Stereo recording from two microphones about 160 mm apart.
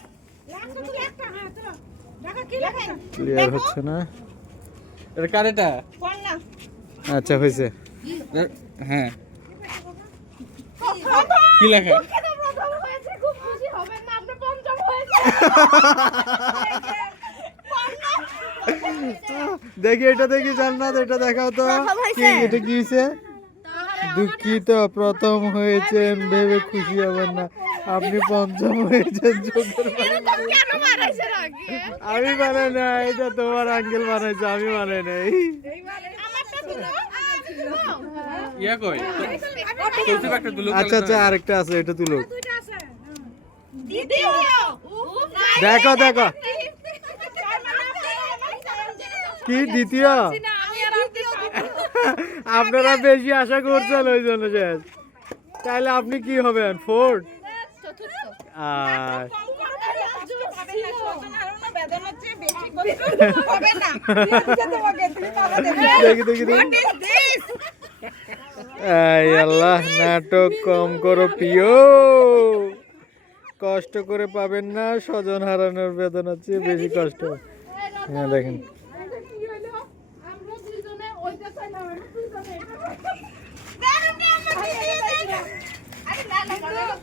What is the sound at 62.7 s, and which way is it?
Speech, 70° right (ahead or behind).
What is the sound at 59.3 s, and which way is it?
Chatter, 60° right (ahead or behind).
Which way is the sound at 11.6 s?
55° right (ahead or behind).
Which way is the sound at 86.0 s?
60° right (ahead or behind).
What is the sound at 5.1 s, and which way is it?
Speech, 25° right (ahead or behind).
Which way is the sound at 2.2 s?
50° right (ahead or behind).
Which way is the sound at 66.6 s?
90° right.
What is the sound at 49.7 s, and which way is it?
Speech, 10° left (ahead or behind).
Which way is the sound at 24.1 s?
10° left (ahead or behind).